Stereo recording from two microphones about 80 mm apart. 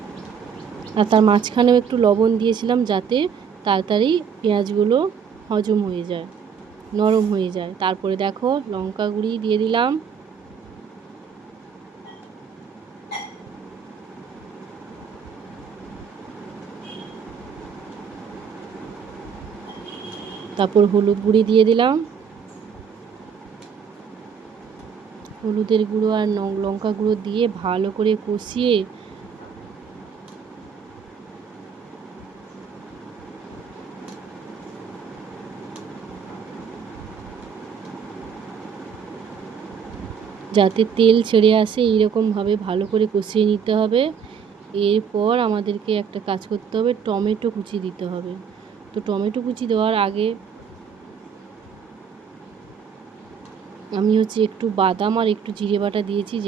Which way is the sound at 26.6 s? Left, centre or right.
Right.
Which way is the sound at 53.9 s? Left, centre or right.
Right.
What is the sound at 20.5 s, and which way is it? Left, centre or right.
Speech, right.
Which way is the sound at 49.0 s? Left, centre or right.
Right.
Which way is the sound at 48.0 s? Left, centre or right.
Right.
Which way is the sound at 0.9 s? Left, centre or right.
Right.